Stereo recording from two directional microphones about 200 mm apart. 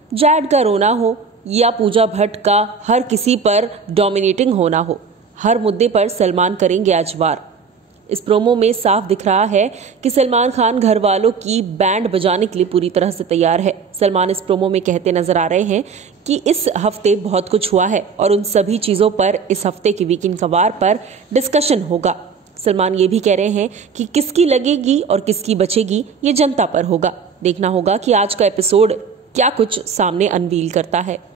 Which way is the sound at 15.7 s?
35° right (ahead or behind).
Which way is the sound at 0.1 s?
30° right (ahead or behind).